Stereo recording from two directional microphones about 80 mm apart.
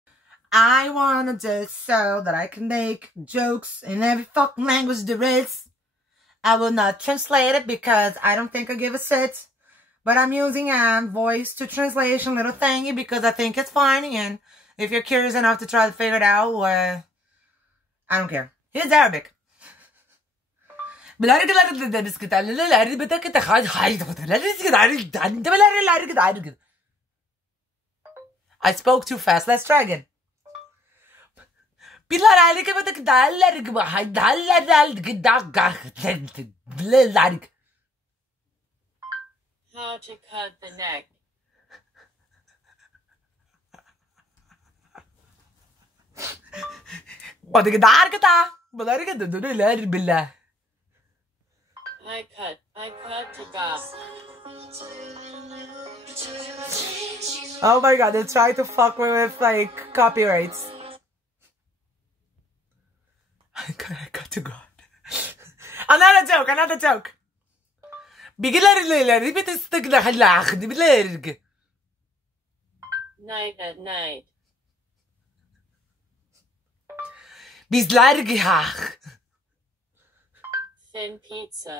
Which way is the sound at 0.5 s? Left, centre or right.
Centre.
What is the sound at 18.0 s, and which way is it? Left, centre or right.
Speech, right.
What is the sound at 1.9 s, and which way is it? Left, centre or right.
Speech, centre.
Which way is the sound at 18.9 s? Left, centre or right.
Centre.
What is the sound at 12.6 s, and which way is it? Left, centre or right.
Speech, centre.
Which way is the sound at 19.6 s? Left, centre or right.
Centre.